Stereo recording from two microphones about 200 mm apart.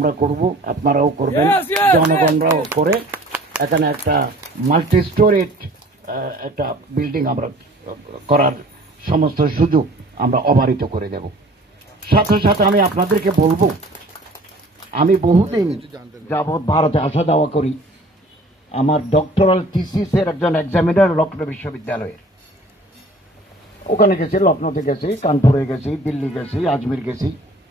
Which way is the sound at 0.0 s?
40° right (ahead or behind).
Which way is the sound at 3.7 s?
55° right (ahead or behind).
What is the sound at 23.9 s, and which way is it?
Speech, 45° left (ahead or behind).